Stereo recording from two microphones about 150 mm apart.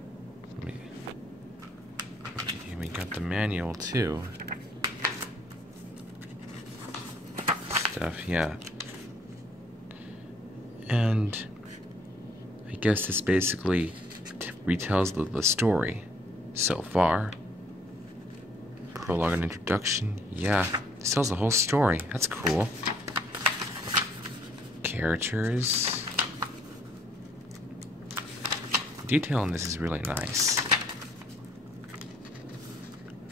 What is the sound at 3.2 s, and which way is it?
Speech, 10° right (ahead or behind).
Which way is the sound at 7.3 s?
45° right (ahead or behind).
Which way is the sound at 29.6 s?
15° right (ahead or behind).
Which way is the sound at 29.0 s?
10° right (ahead or behind).